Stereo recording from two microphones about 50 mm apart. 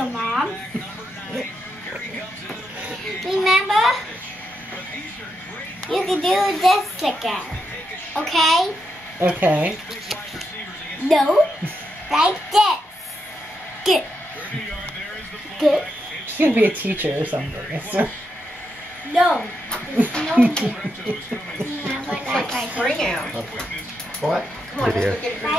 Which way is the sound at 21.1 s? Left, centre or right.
Centre.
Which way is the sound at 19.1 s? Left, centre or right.
Centre.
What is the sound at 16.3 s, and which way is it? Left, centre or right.
Speech, right.